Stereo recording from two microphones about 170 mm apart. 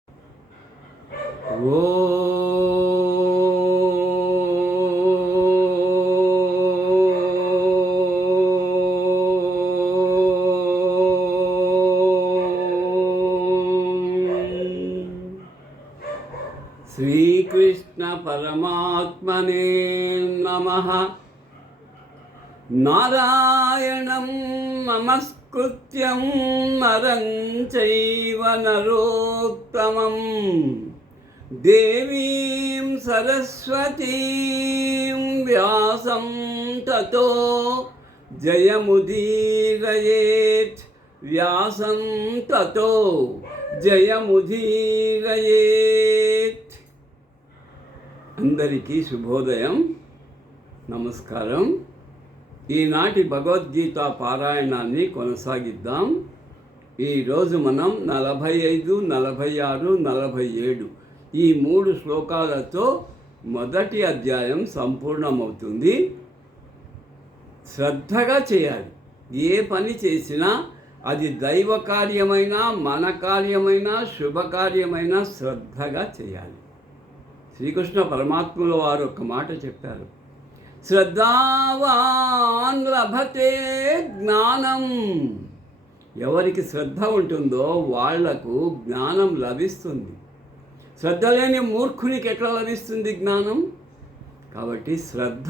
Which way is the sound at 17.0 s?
15° right (ahead or behind).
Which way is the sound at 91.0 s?
15° right (ahead or behind).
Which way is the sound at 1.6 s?
15° right (ahead or behind).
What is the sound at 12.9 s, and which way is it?
Mantra, 15° right (ahead or behind).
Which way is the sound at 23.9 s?
15° right (ahead or behind).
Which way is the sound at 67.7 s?
15° right (ahead or behind).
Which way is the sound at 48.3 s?
15° right (ahead or behind).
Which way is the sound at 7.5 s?
20° right (ahead or behind).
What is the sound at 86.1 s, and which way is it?
A man's voice, 15° right (ahead or behind).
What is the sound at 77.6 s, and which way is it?
A man's voice, 20° right (ahead or behind).